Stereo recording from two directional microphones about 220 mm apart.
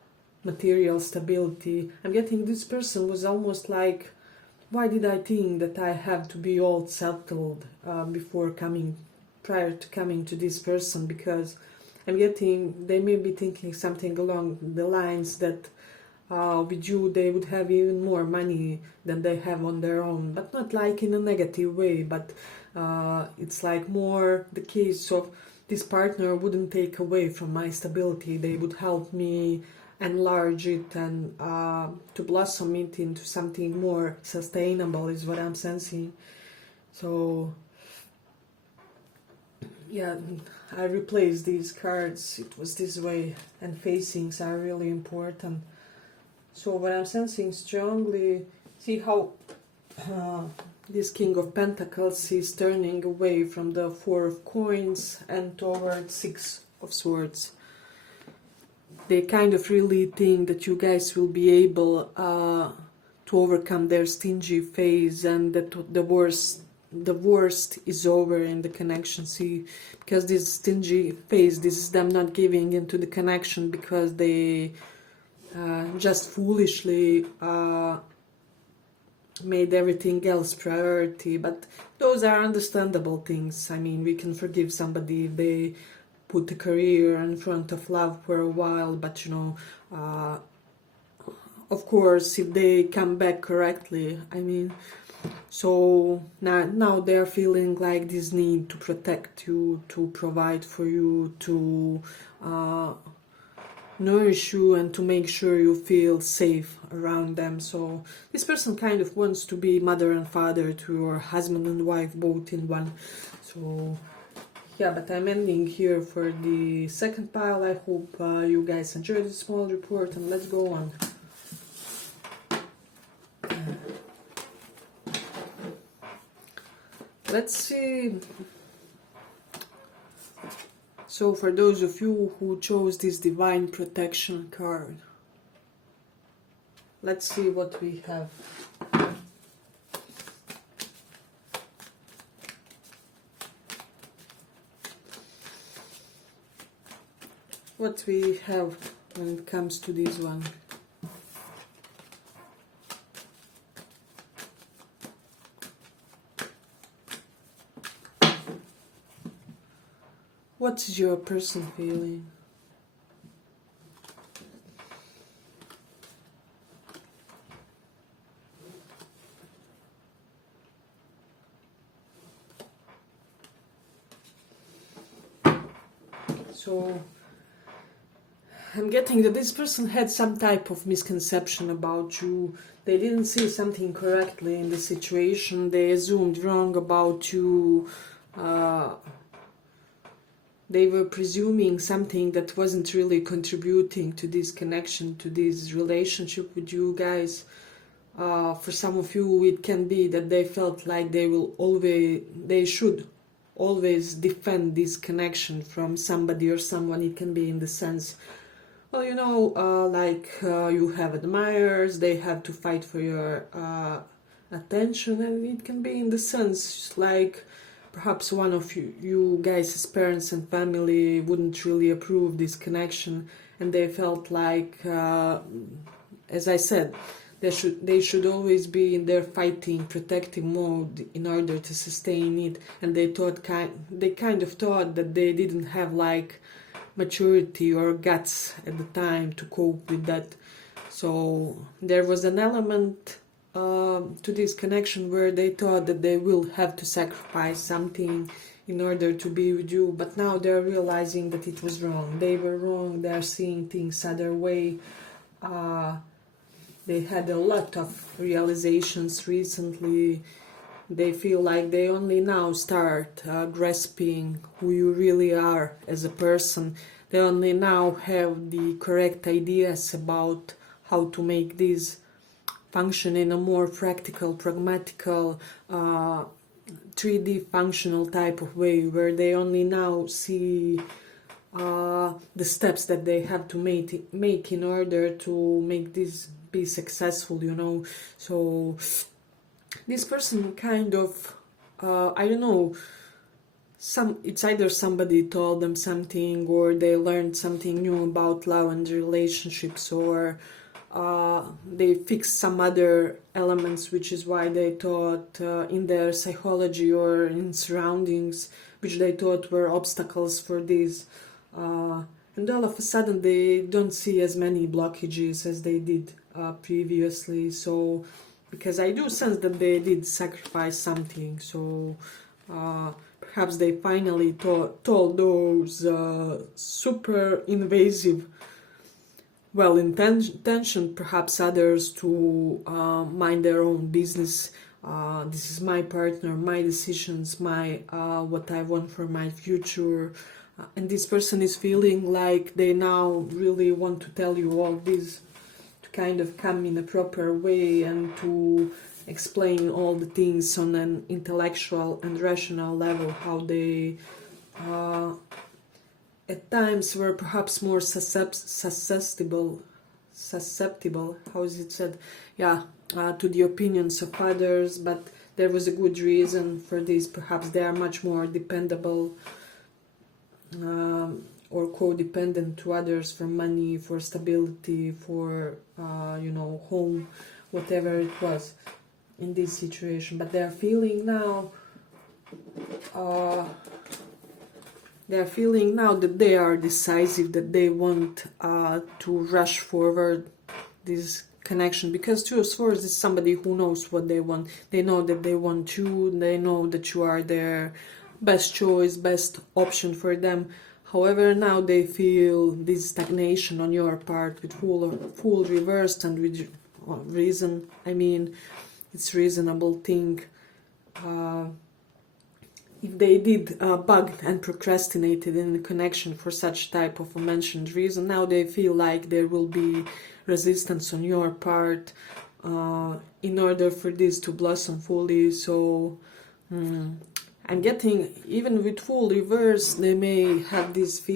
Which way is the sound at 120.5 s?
45° left (ahead or behind).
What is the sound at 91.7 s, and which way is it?
Speech, 50° left (ahead or behind).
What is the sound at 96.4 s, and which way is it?
Speech, 50° left (ahead or behind).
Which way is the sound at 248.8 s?
45° left (ahead or behind).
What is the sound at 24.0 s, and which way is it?
Speech, 45° left (ahead or behind).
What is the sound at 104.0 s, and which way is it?
Speech, 50° left (ahead or behind).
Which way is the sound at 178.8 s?
50° left (ahead or behind).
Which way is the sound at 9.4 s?
40° left (ahead or behind).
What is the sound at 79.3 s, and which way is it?
Speech, 50° left (ahead or behind).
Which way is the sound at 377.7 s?
45° left (ahead or behind).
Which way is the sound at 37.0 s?
40° left (ahead or behind).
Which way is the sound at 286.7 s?
50° left (ahead or behind).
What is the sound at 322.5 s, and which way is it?
Speech, 50° left (ahead or behind).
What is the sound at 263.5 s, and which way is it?
Speech, 50° left (ahead or behind).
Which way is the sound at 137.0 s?
50° left (ahead or behind).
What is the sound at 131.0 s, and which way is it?
Speech, 50° left (ahead or behind).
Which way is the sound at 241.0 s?
45° left (ahead or behind).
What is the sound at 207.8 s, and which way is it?
Speech, 50° left (ahead or behind).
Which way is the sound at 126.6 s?
50° left (ahead or behind).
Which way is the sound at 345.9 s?
45° left (ahead or behind).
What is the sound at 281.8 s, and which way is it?
Speech, 50° left (ahead or behind).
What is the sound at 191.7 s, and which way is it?
Speech, 45° left (ahead or behind).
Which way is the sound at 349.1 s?
50° left (ahead or behind).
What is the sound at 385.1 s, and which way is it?
Speech, 50° left (ahead or behind).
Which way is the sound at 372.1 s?
45° left (ahead or behind).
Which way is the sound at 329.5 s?
50° left (ahead or behind).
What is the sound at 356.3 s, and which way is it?
Speech, 50° left (ahead or behind).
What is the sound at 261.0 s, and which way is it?
Speech, 50° left (ahead or behind).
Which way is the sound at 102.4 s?
45° left (ahead or behind).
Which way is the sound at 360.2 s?
50° left (ahead or behind).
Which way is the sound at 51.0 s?
50° left (ahead or behind).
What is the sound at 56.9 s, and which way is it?
Speech, 50° left (ahead or behind).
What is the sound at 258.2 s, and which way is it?
Speech, 50° left (ahead or behind).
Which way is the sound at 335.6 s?
50° left (ahead or behind).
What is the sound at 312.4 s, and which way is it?
Speech, 45° left (ahead or behind).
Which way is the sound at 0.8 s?
45° left (ahead or behind).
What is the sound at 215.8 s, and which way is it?
Speech, 45° left (ahead or behind).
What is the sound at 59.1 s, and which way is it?
Speech, 50° left (ahead or behind).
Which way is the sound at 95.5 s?
50° left (ahead or behind).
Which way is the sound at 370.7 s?
45° left (ahead or behind).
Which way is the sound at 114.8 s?
45° left (ahead or behind).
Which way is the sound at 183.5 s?
45° left (ahead or behind).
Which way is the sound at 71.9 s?
50° left (ahead or behind).